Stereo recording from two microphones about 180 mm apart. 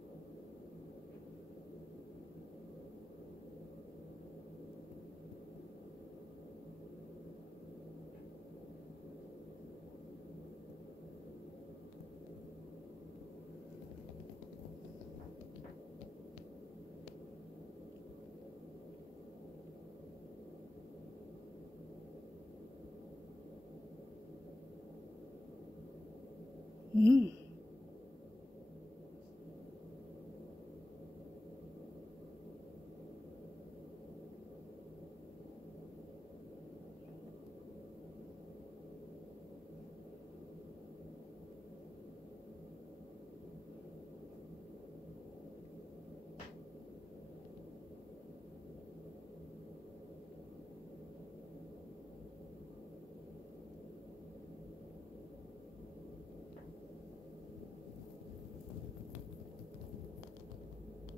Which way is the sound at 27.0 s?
15° right (ahead or behind).